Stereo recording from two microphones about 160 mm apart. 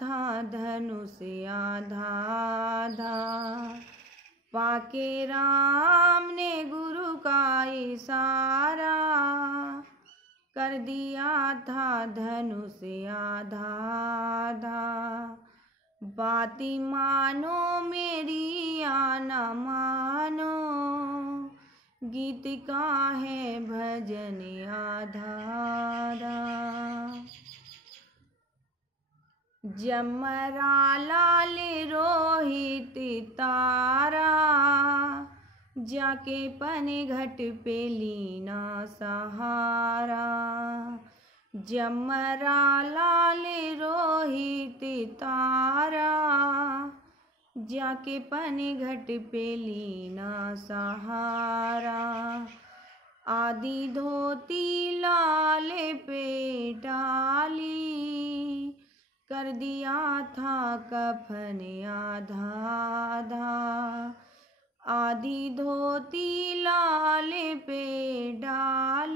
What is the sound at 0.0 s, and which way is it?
Music, 10° right (ahead or behind).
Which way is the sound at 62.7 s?
10° right (ahead or behind).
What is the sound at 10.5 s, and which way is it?
Mantra, 5° right (ahead or behind).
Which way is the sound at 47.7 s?
5° right (ahead or behind).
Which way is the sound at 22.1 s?
5° right (ahead or behind).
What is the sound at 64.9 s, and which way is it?
Mantra, 5° right (ahead or behind).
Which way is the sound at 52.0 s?
25° right (ahead or behind).